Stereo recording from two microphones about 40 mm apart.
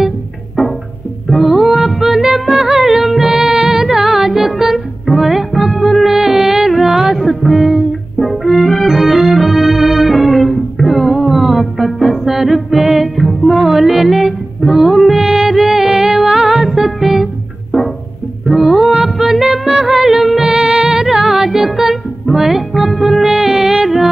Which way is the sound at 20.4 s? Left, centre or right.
Centre.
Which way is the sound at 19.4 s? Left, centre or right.
Centre.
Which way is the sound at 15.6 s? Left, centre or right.
Right.